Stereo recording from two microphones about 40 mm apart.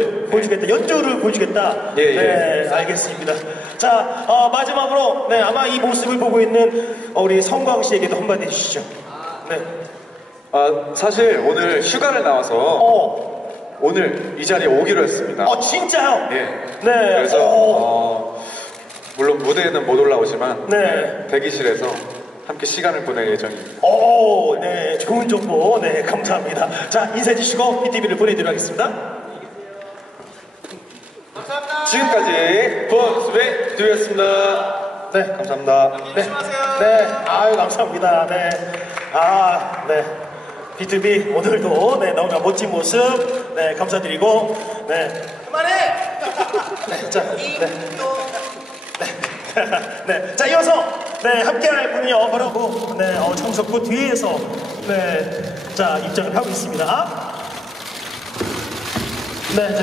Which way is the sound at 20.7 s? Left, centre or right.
Left.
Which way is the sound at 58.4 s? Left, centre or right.
Centre.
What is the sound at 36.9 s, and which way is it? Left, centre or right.
Music, centre.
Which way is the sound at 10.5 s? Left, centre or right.
Left.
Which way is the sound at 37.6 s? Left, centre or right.
Left.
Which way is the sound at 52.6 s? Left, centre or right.
Centre.